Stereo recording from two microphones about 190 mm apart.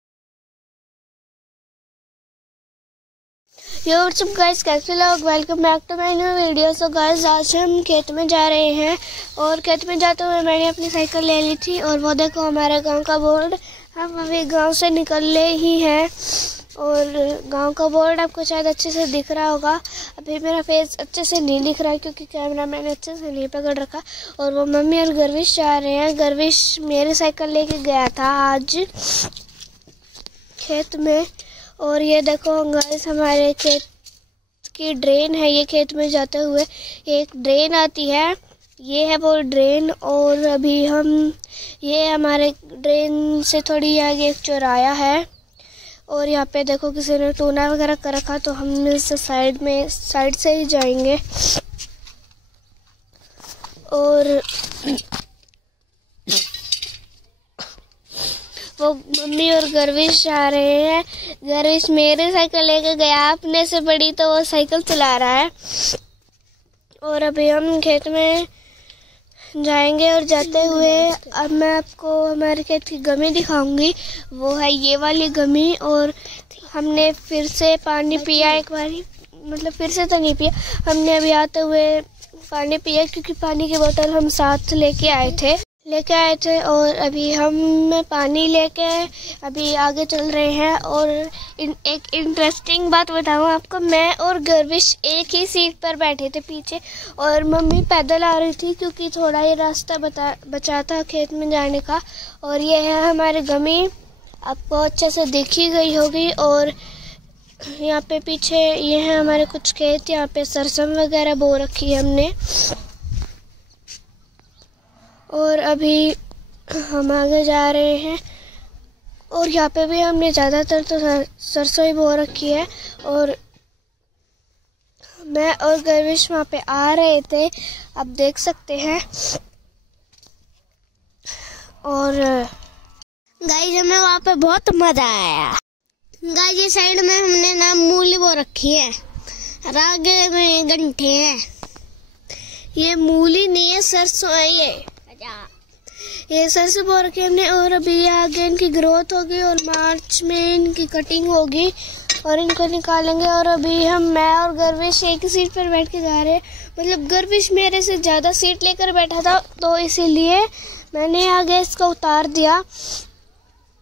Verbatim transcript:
यो WhatsApp guys, कैसे लोग, welcome back to my new video. So guys आज हम खेत में जा रहे हैं और खेत में जाते हुए मैंने अपनी साइकिल ले ली थी और वो देखो हमारे गांव का बोर्ड। हम अभी गांव से निकले ही हैं और गांव का बोर्ड आपको शायद अच्छे से दिख रहा होगा। अभी मेरा फेस अच्छे से नहीं दिख रहा है क्योंकि कैमरा मैंने अच्छे से नहीं पकड़ रखा। और वो मम्मी और गर्विश जा रहे हैं। गर्विश मेरी साइकिल लेके गया था आज खेत में। और ये देखो गाइस हमारे खेत की ड्रेन है। ये खेत में जाते हुए एक ड्रेन आती है, ये है वो ड्रेन। और अभी हम ये हमारे ड्रेन से थोड़ी आगे एक चौराया है और यहाँ पे देखो किसी ने टूना वगैरह कर रखा, तो हम इस साइड में साइड से ही जाएंगे। और वो मम्मी और गर्विश आ रहे हैं। गर्विश मेरे साइकिल लेकर गया अपने से बड़ी, तो वो साइकिल चला रहा है। और अभी हम खेत में जाएंगे और जाते हुए अब मैं आपको हमारे खेत की गमी दिखाऊंगी। वो है ये वाली गमी। और हमने फिर से पानी पिया एक बार, मतलब फिर से तो नहीं पिया, हमने अभी आते हुए पानी पिया क्योंकि पानी की बोतल हम साथ लेके आए थे लेके आए थे और अभी हम पानी लेके अभी आगे चल रहे हैं। और इन, एक इंटरेस्टिंग बात बताऊं आपको, मैं और गर्विश एक ही सीट पर बैठे थे पीछे और मम्मी पैदल आ रही थी क्योंकि थोड़ा ये रास्ता बता बचा था खेत में जाने का। और ये है हमारी गमी, आपको अच्छे से दिखी गई होगी। और यहाँ पे पीछे ये है हमारे कुछ खेत, यहाँ पे सरसों वगैरह बो रखी है हमने। और अभी हम आगे जा रहे हैं और यहाँ पे भी हमने ज़्यादातर तो सरसों ही बो रखी है। और मैं और गर्विश वहाँ पे आ रहे थे, आप देख सकते हैं। और गाइस हमें वहाँ पे बहुत मज़ा आया। गाइस ये साइड में हमने ना मूली बो रखी है और आगे में गंठे हैं। ये मूली नहीं है, सरसों है ये ये सरसों बो रखी हमने। और अभी आगे इनकी ग्रोथ होगी और मार्च में इनकी कटिंग होगी और इनको निकालेंगे। और अभी हम मैं और गर्विश एक ही सीट पर बैठ के जा रहे हैं, मतलब गर्विश मेरे से ज़्यादा सीट लेकर बैठा था तो इसीलिए मैंने आगे इसको उतार दिया।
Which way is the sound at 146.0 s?
75° left (ahead or behind).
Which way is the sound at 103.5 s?
10° right (ahead or behind).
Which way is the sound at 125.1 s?
5° right (ahead or behind).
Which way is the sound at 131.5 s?
15° right (ahead or behind).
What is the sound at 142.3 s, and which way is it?
Child singing, 70° left (ahead or behind).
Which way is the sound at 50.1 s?
15° left (ahead or behind).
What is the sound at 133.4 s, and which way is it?
A child's voice, 65° left (ahead or behind).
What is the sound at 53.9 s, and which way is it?
Speech, 10° left (ahead or behind).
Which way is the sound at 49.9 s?
10° right (ahead or behind).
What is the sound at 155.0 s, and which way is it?
A child's voice, 40° left (ahead or behind).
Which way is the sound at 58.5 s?
Centre (ahead or behind).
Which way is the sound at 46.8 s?
Centre (ahead or behind).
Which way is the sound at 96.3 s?
5° left (ahead or behind).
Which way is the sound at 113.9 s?
50° left (ahead or behind).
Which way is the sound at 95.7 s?
5° right (ahead or behind).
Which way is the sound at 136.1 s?
65° left (ahead or behind).